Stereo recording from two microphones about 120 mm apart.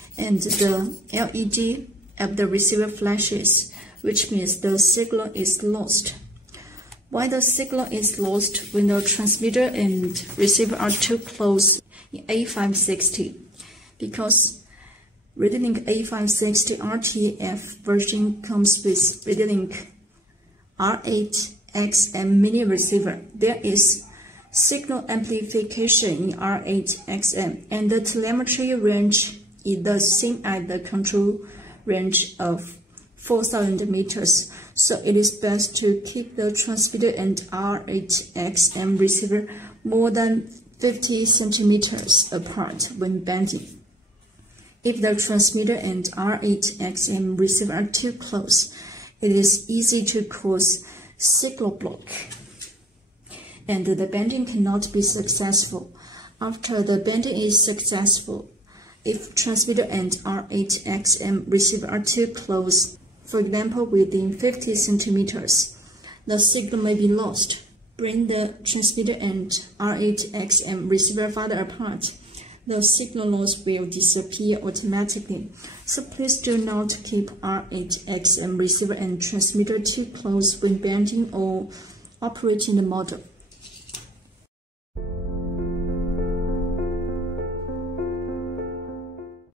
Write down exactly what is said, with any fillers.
and the L E D of the receiver flashes, which means the signal is lost. Why the signal is lost when the transmitter and receiver are too close in A five sixty? Because Readilink A five sixty R T F version comes with Readilink R eight X M mini receiver. There is signal amplification in R eight X M, and the telemetry range is the same as the control range of four thousand meters. So it is best to keep the transmitter and R eight X M receiver more than fifty centimeters apart when bending. If the transmitter and R eight X M receiver are too close, it is easy to cause signal block, and the bending cannot be successful. After the bending is successful, if transmitter and R eight X M receiver are too close, for example within fifty centimeters, the signal may be lost. Bring the transmitter and R eight X M receiver farther apart. The signal loss will disappear automatically. So please do not keep R eight X M receiver and transmitter too close when bending or operating the model.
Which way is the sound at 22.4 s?
20° right (ahead or behind).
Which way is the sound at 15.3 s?
20° right (ahead or behind).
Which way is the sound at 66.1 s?
40° right (ahead or behind).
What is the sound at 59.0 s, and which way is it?
A woman's voice, 25° right (ahead or behind).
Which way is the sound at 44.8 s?
25° right (ahead or behind).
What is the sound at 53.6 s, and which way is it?
A woman's voice, 15° right (ahead or behind).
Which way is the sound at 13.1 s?
5° right (ahead or behind).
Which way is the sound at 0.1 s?
25° right (ahead or behind).